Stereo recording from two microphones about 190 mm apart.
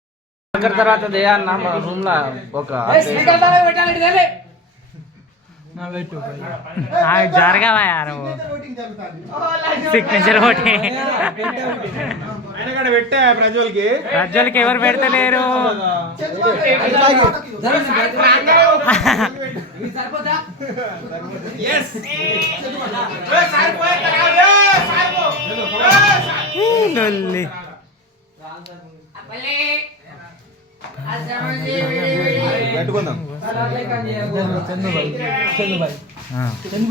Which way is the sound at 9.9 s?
Centre (ahead or behind).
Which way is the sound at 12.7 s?
70° right (ahead or behind).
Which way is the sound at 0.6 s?
5° right (ahead or behind).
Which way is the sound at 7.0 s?
10° left (ahead or behind).